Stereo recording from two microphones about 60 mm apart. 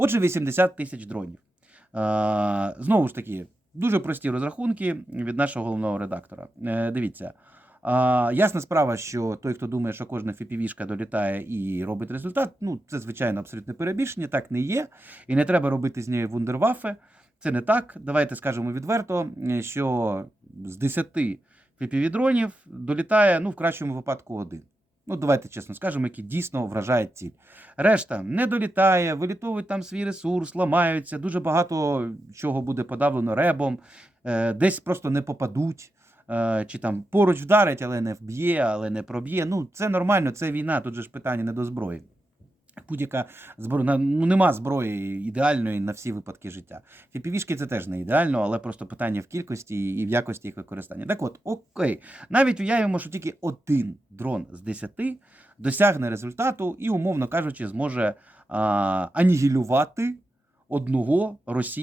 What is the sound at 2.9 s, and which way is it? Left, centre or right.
Speech, right.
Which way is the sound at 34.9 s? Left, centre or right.
Right.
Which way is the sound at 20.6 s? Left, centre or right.
Right.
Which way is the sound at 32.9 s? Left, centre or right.
Right.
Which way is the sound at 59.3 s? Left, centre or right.
Right.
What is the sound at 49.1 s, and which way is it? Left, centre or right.
Speech, right.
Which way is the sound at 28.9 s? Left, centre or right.
Right.